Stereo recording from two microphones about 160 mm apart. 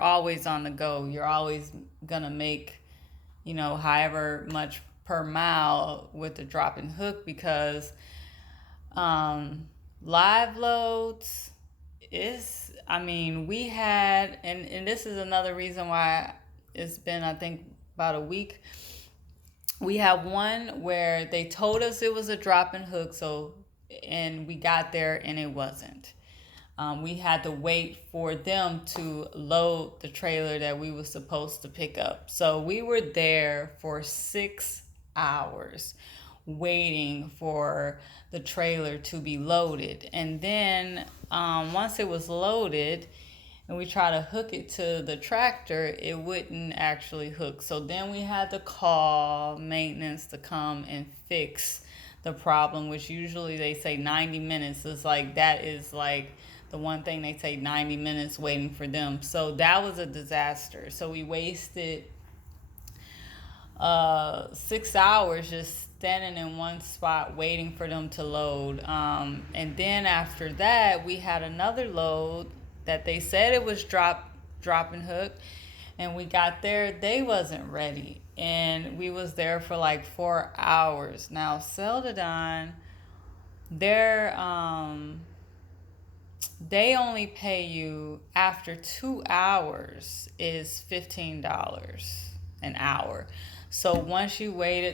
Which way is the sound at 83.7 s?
25° right (ahead or behind).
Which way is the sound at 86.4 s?
25° right (ahead or behind).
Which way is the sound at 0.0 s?
20° right (ahead or behind).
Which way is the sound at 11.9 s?
25° right (ahead or behind).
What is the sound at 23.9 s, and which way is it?
Speech, 25° right (ahead or behind).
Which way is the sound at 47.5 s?
25° right (ahead or behind).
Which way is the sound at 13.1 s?
25° right (ahead or behind).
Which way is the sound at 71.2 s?
25° right (ahead or behind).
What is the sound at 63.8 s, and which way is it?
Speech, 25° right (ahead or behind).